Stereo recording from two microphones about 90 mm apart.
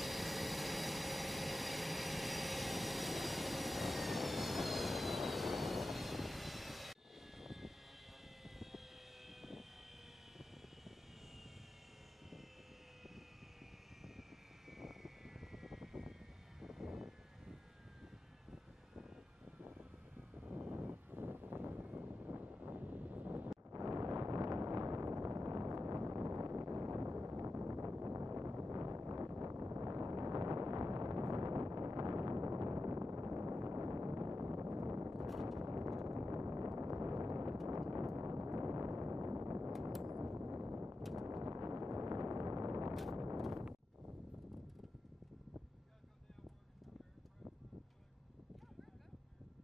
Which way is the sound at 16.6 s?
Centre (ahead or behind).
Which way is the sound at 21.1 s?
25° right (ahead or behind).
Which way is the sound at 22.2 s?
20° right (ahead or behind).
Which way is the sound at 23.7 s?
45° right (ahead or behind).